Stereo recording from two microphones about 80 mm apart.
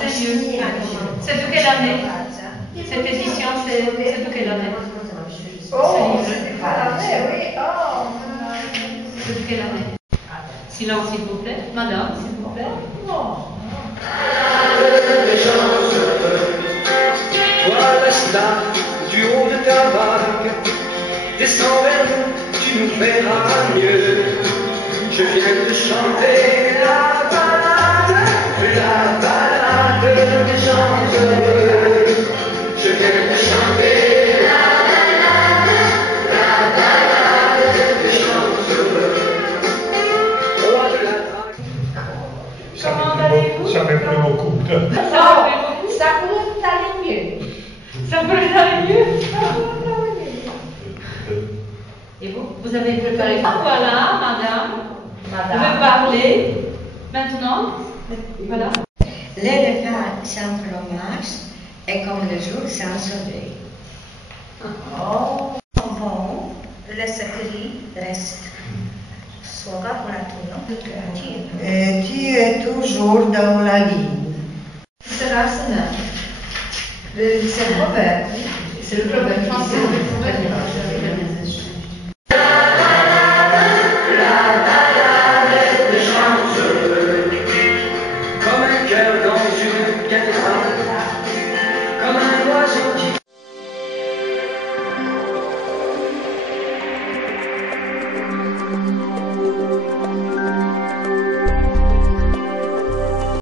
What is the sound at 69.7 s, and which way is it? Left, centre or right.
Speech, centre.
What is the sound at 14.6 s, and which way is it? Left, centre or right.
Chant, right.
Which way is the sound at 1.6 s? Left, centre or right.
Centre.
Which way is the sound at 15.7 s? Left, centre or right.
Right.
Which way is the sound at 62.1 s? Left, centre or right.
Centre.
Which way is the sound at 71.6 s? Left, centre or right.
Centre.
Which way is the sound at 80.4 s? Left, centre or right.
Centre.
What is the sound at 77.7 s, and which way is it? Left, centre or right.
Speech, centre.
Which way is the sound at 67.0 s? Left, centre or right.
Centre.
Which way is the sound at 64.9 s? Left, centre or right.
Centre.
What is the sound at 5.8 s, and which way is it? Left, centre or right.
A woman's voice, centre.